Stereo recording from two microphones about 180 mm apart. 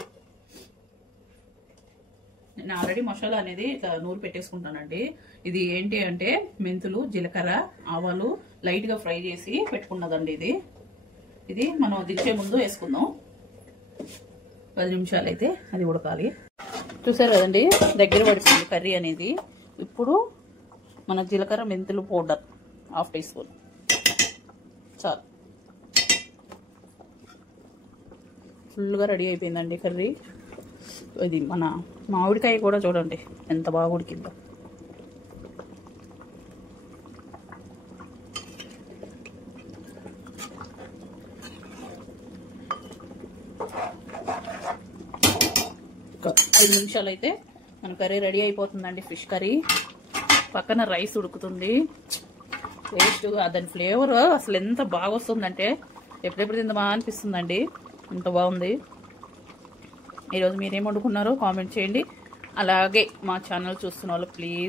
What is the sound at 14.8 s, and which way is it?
Speech, 55° right (ahead or behind).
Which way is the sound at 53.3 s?
30° left (ahead or behind).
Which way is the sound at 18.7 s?
10° left (ahead or behind).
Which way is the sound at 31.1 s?
25° left (ahead or behind).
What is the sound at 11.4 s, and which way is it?
Speech, 50° right (ahead or behind).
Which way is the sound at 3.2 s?
50° right (ahead or behind).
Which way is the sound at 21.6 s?
10° left (ahead or behind).